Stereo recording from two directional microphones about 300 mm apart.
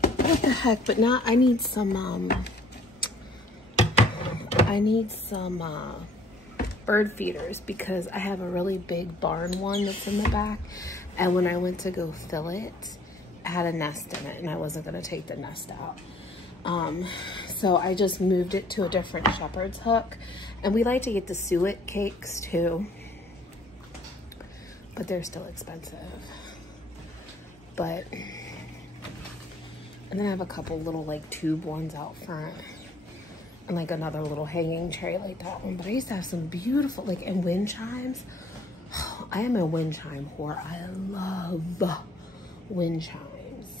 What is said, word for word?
What the heck? But now I need some, um, I need some, uh, bird feeders because I have a really big barn one that's in the back. And when I went to go fill it, I had a nest in it and I wasn't going to take the nest out. Um, so I just moved it to a different shepherd's hook. And we like to get the suet cakes too, but they're still expensive. But, and then I have a couple little like tube ones out front and like another little hanging tray like that one. But I used to have some beautiful, like, and wind chimes. I am a wind chime whore. I love wind chimes.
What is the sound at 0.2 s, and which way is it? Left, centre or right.
Speech, left.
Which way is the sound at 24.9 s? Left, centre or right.
Centre.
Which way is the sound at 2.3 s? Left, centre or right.
Left.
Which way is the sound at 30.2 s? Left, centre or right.
Centre.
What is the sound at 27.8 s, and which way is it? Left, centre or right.
Speech, centre.